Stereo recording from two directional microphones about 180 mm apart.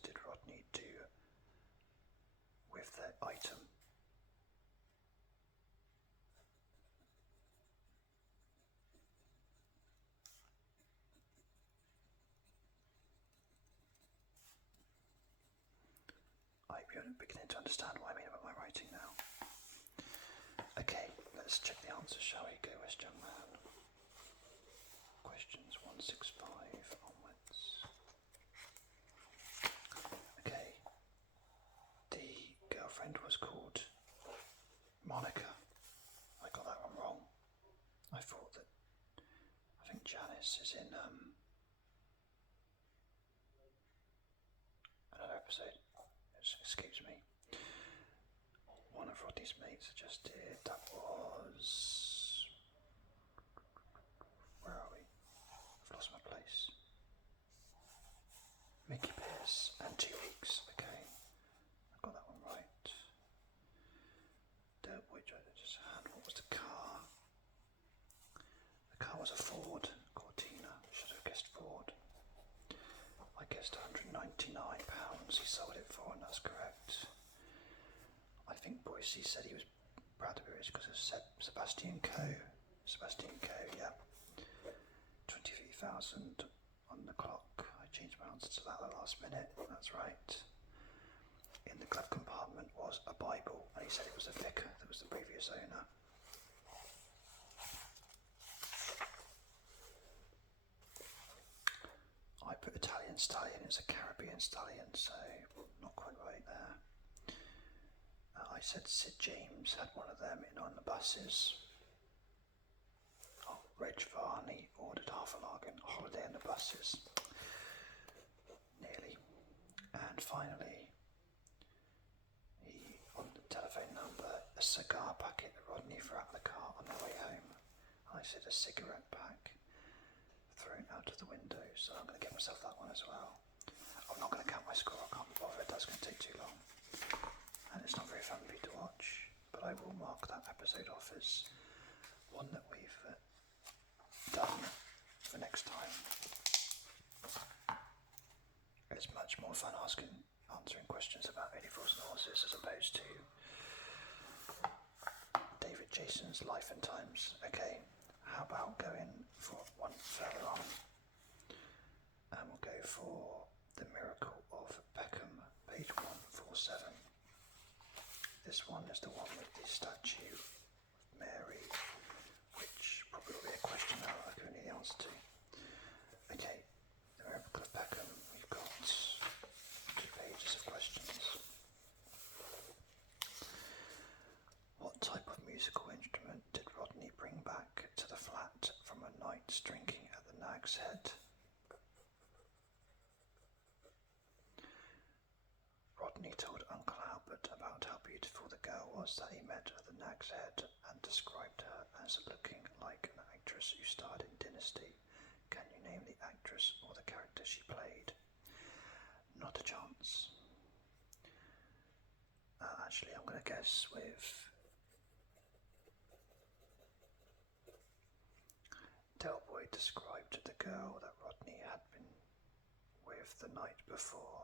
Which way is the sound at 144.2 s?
20° right (ahead or behind).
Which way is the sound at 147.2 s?
15° right (ahead or behind).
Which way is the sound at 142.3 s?
20° right (ahead or behind).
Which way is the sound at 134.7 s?
20° right (ahead or behind).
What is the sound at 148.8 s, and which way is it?
Whispering, 30° right (ahead or behind).